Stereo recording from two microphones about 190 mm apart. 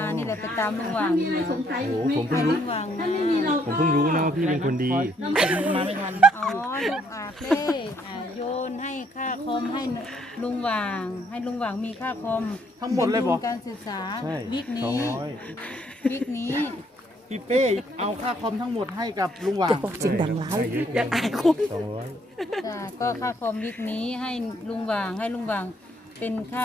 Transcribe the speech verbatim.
นี่แหละไปตามลุงหวังโอ้ผมเพิ่งรู้ผมเพิ่งรู้นะว่าพี่เป็นคนดีมาไม่ทันอ๋อลูกอาเป้โยนให้ค่าคอมให้ลุงหวังให้ลุงหวังมีค่าคอมทั้งหมดเลยบอกการศึกษาวิกนี้วิกนี้พี่เป้เอาค่าคอมทั้งหมดให้กับลุงหวังจะบอกจริงดังร้ายอยากอายคุณก็ค่าคอมวิกนี้ให้ลุงหวังให้ลุงหวังเป็นค่า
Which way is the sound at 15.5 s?
5° left (ahead or behind).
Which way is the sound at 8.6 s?
40° left (ahead or behind).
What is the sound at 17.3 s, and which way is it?
Speech, 35° right (ahead or behind).